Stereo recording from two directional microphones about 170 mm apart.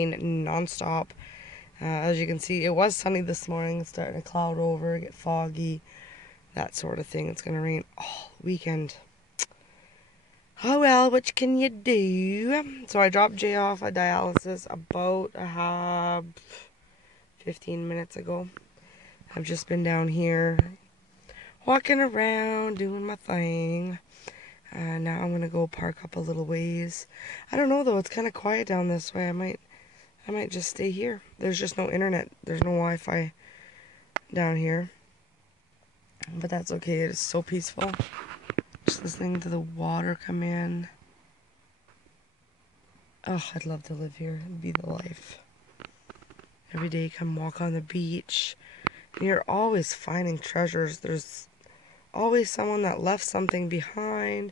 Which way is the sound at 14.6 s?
50° left (ahead or behind).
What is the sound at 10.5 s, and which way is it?
Speech, 20° left (ahead or behind).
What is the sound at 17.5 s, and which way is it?
Speech, 20° left (ahead or behind).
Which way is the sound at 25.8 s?
35° left (ahead or behind).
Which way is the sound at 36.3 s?
20° left (ahead or behind).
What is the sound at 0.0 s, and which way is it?
Speech, 20° left (ahead or behind).